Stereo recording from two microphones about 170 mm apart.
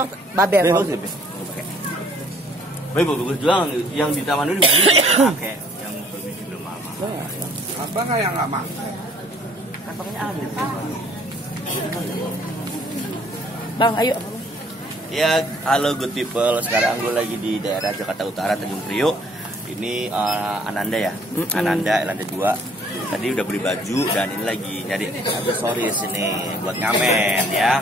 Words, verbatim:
Babel. Tapi bagus juga yang di taman ini pakai yang permisi belum lama. Apa kayak nggak pakai? Kan pakainya ada. Bang, ayo. Ya, halo good people. Sekarang gue lagi di daerah Jakarta Utara, Tanjung Priok. Ini uh, Ananda ya, mm-hmm. Ananda, Ananda dua. Tadi udah beli baju dan ini lagi nyari aksesoris ini buat ngamen ya.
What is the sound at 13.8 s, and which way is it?
A man's voice, 30° left (ahead or behind).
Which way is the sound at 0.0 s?
15° right (ahead or behind).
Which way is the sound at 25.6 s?
10° right (ahead or behind).